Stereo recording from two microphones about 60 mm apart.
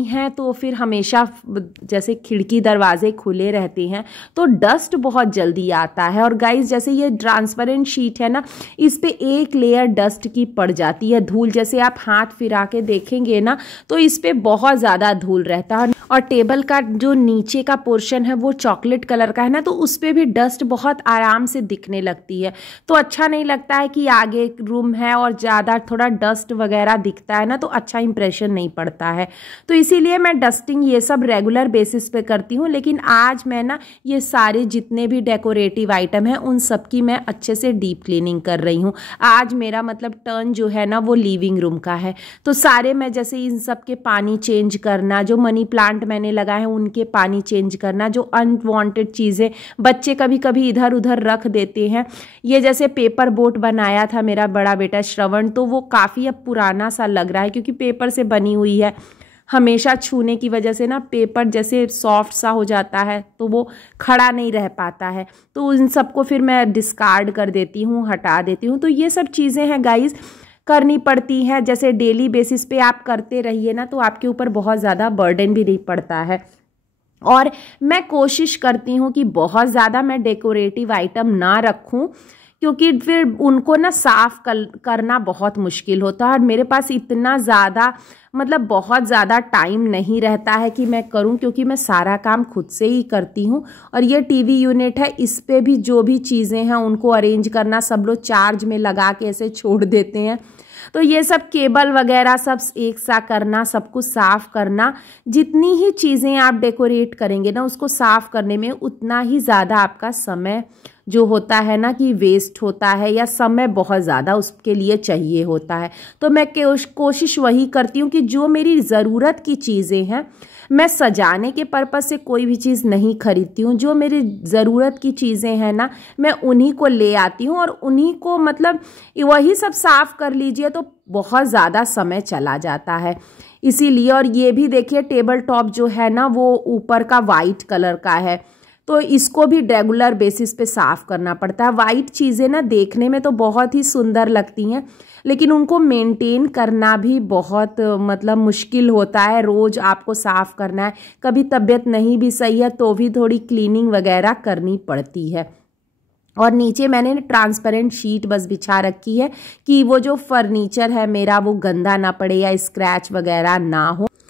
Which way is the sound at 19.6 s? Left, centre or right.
Centre.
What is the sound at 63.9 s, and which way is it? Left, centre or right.
A woman's voice, left.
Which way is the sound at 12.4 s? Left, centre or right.
Left.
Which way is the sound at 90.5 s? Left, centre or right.
Left.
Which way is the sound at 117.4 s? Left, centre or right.
Left.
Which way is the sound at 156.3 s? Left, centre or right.
Left.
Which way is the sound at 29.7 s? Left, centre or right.
Left.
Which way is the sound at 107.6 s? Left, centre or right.
Left.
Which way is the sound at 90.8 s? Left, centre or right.
Left.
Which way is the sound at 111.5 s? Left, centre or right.
Left.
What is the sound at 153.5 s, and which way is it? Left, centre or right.
A woman's voice, left.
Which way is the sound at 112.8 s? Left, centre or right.
Left.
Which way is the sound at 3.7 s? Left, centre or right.
Left.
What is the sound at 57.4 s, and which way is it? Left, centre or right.
A woman's voice, left.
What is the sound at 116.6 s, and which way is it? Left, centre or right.
A woman's voice, left.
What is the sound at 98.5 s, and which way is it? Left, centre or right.
A woman's voice, left.